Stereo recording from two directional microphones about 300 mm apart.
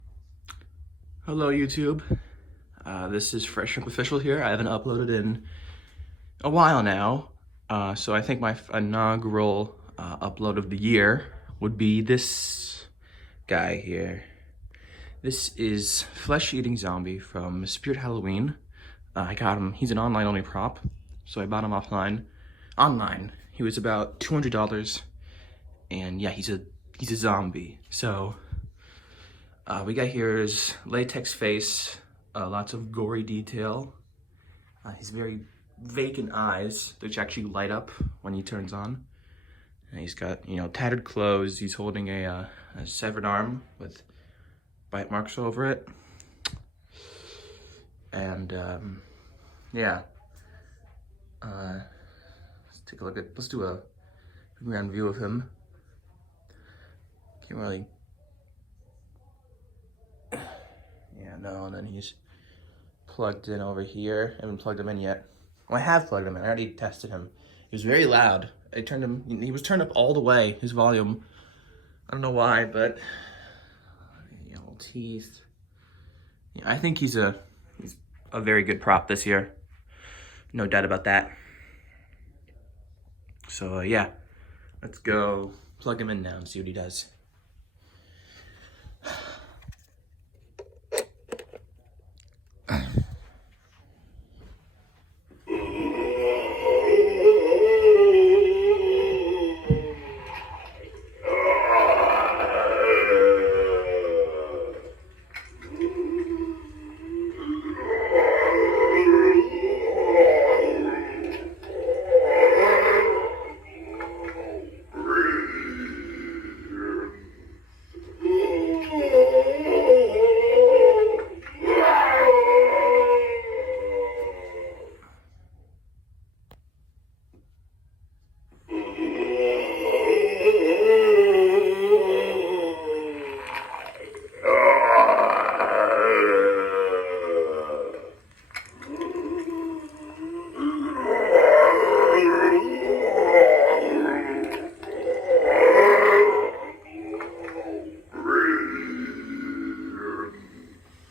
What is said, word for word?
Hello YouTube, uh, this is Fresh Shrimp Official here. I haven't uploaded in a while now, uh, so I think my inaugural uh, upload of the year would be this guy here. This is Flesh Eating Zombie from Spirit Halloween. Uh, I got him, he's an online only prop, so I bought him offline. Online, he was about two hundred dollars, and yeah, he's a, he's a zombie, so... Uh, we got here is latex face, uh, lots of gory detail. Uh, he's very vacant eyes, which actually light up when he turns on. And he's got, you know, tattered clothes. He's holding a, uh, a severed arm with bite marks over it. And, um, yeah. Uh, let's take a look at, let's do a ground view of him. Can't really... Yeah, no, and then he's plugged in over here. I haven't plugged him in yet. Well, I have plugged him in. I already tested him. He was very loud. I turned him, he was turned up all the way, his volume. I don't know why, but, you know, teeth. Yeah, I think he's a, he's a very good prop this year. No doubt about that. So, uh, yeah, let's go plug him in now and see what he does.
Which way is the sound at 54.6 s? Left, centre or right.
Centre.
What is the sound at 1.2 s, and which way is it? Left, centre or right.
Speech, centre.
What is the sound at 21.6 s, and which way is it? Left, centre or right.
Speech, centre.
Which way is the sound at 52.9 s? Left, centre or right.
Centre.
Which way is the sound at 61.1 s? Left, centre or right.
Centre.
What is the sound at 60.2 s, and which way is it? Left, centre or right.
Cough, centre.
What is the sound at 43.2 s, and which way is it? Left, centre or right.
Speech, centre.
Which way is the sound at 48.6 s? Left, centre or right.
Centre.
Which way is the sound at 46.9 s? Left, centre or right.
Centre.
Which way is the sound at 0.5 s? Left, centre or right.
Centre.